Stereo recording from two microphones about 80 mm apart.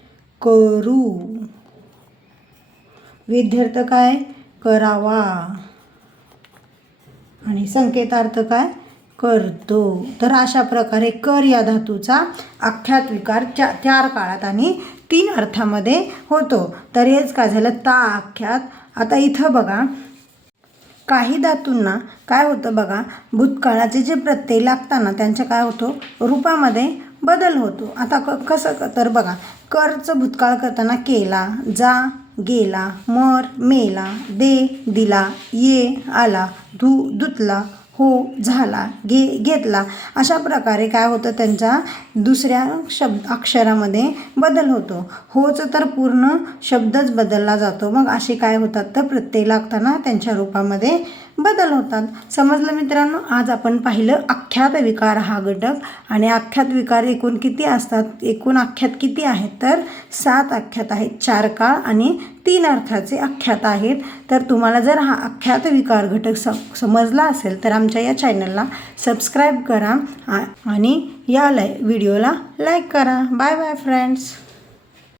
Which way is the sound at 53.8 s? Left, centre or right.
Centre.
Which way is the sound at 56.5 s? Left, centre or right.
Right.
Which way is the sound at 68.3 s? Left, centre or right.
Right.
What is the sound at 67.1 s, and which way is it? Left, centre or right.
A woman's voice, right.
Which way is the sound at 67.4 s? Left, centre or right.
Centre.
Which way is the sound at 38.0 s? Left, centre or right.
Right.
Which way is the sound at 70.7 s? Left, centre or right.
Centre.